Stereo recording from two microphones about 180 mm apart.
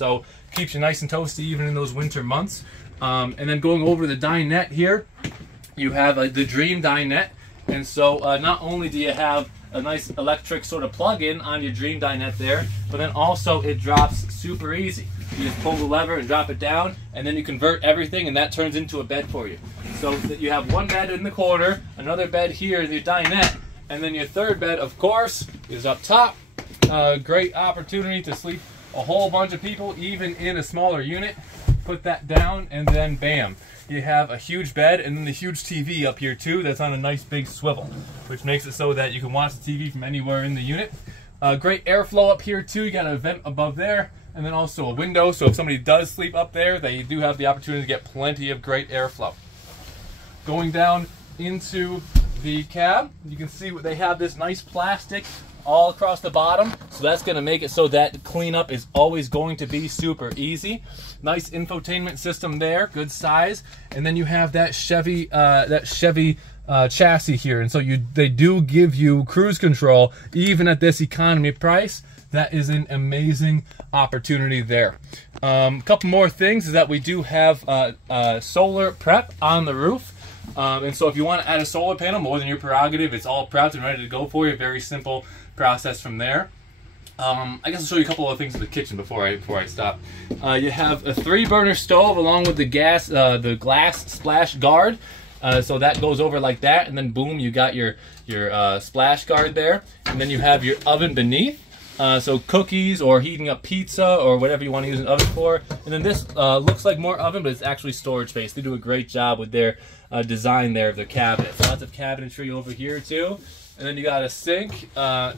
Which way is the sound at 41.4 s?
50° right (ahead or behind).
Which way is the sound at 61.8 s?
40° right (ahead or behind).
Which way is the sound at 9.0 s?
5° right (ahead or behind).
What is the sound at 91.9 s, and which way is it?
Speech, 55° right (ahead or behind).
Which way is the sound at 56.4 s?
30° right (ahead or behind).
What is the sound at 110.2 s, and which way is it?
Speech, 35° right (ahead or behind).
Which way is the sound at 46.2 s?
40° right (ahead or behind).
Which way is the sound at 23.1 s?
15° right (ahead or behind).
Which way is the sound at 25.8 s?
50° right (ahead or behind).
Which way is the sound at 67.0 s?
75° right (ahead or behind).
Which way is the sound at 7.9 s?
35° right (ahead or behind).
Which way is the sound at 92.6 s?
60° right (ahead or behind).